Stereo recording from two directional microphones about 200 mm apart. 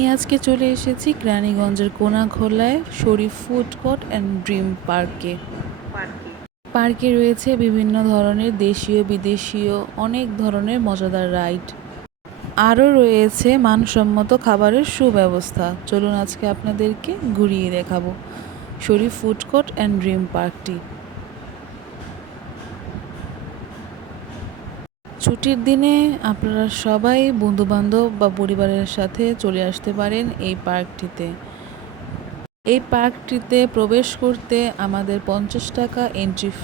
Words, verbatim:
আজকে চলে এসেছি রানীগঞ্জের কোনাখোলায় শরীফ ফুড কোর্ট অ্যান্ড ড্রিম পার্কে। পার্কে রয়েছে বিভিন্ন ধরনের দেশীয় বিদেশীয় অনেক ধরনের মজাদার রাইড, আরও রয়েছে মানসম্মত খাবারের সুব্যবস্থা। চলুন আজকে আপনাদেরকে ঘুরিয়ে দেখাবো শরীফ ফুড কোর্ট অ্যান্ড ড্রিম পার্কটি। ছুটির দিনে আপনারা সবাই বন্ধুবান্ধব বা পরিবারের সাথে চলে আসতে পারেন এই পার্কটিতে। এই পার্কটিতে প্রবেশ করতে আমাদের পঞ্চাশ টাকা এন্ট্রি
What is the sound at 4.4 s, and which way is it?
Speech, 45° right (ahead or behind).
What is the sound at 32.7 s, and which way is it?
Speech, 40° right (ahead or behind).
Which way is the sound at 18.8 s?
40° right (ahead or behind).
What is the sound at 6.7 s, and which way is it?
Speech, 40° right (ahead or behind).